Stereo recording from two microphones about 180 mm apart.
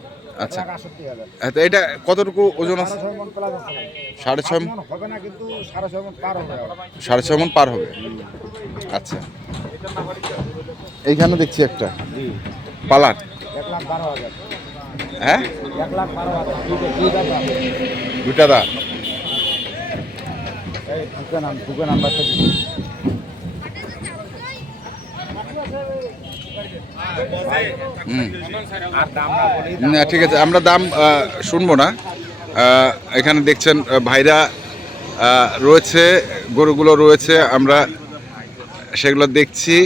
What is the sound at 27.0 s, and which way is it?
Speech, 65° right (ahead or behind).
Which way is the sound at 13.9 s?
20° left (ahead or behind).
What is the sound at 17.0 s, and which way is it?
A man's voice, 50° right (ahead or behind).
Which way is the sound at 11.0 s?
20° right (ahead or behind).